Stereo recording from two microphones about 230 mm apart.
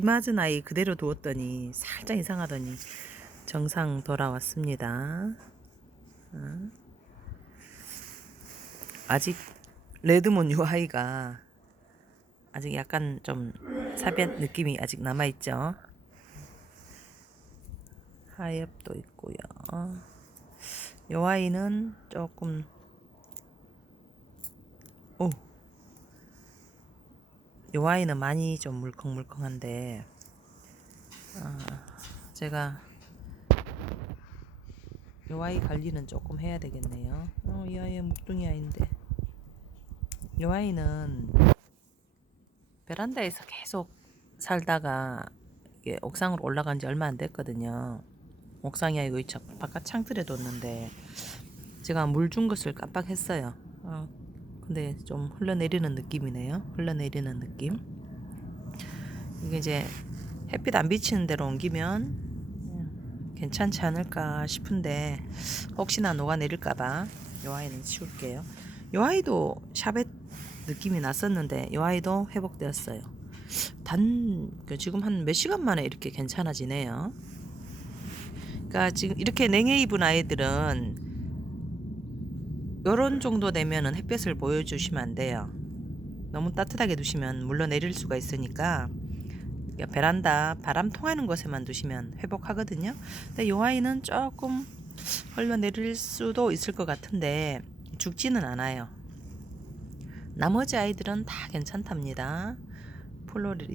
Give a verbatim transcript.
맞은 아이 그대로 두었더니 살짝 이상하더니 정상 돌아왔습니다. 아직 레드몬 요 아이가 아직 약간 좀 사변 느낌이 아직 남아있죠. 하엽도 있고요. 요 아이는 조금 오, 요 아이는 많이 좀 물컹물컹한데 어, 제가 요 아이 관리는 조금 해야 되겠네요. 어, 이 아이는 묵둥이 아이인데 요 아이는 베란다에서 계속 살다가 이게 옥상으로 올라간 지 얼마 안 됐거든요. 옥상이 아니고 이 바깥 창틀에 뒀는데 제가 물 준 것을 깜빡했어요. 어, 근데 좀 흘러내리는 느낌이네요. 흘러내리는 느낌. 이게 이제 햇빛 안 비치는 데로 옮기면 괜찮지 않을까 싶은데 혹시나 녹아내릴까봐 요 아이는 치울게요. 요 아이도 샤벳 느낌이 났었는데 요 아이도 회복되었어요. 단 지금 한 몇 시간 만에 이렇게 괜찮아지네요. 그러니까 지금 이렇게 냉해 입은 아이들은 요런 정도 되면은 햇볕을 보여주시면 안 돼요. 너무 따뜻하게 두시면 물러내릴 수가 있으니까 베란다 바람 통하는 곳에만 두시면 회복하거든요. 근데 요 아이는 조금 흘러내릴 수도 있을 것 같은데 죽지는 않아요. 나머지 아이들은 다 괜찮답니다. 플로리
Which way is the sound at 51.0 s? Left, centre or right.
Centre.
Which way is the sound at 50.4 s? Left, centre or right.
Right.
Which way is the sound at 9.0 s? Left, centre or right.
Centre.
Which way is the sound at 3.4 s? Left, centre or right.
Centre.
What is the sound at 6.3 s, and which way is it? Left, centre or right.
Speech, centre.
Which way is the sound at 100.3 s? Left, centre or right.
Centre.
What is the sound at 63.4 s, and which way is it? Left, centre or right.
A woman's voice, centre.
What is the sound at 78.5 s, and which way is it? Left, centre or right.
A woman's voice, centre.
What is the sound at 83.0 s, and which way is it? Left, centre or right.
Speech, centre.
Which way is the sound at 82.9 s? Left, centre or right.
Centre.